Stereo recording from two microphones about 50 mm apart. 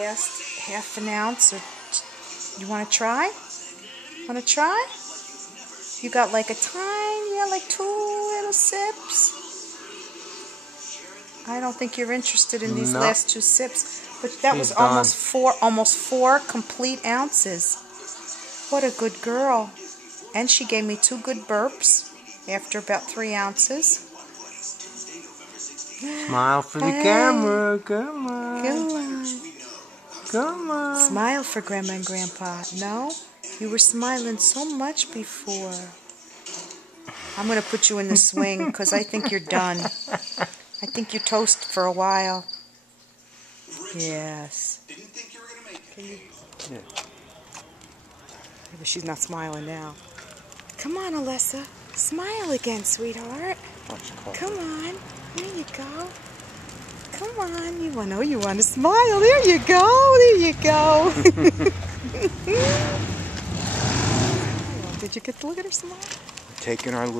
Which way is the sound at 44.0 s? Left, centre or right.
Right.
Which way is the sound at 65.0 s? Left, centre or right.
Right.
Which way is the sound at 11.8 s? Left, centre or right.
Right.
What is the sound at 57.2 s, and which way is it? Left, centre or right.
Speech, right.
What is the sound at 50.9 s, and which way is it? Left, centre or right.
Speech, right.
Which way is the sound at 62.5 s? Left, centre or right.
Left.